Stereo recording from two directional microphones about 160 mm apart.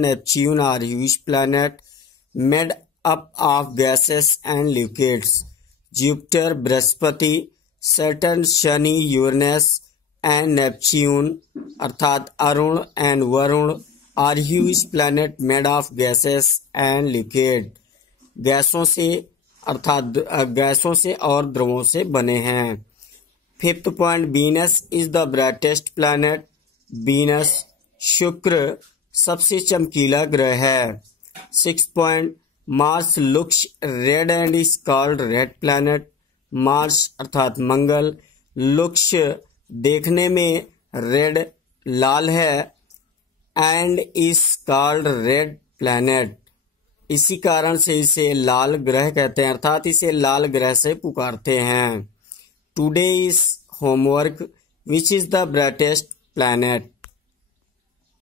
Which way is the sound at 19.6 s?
20° left (ahead or behind).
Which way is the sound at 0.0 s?
20° left (ahead or behind).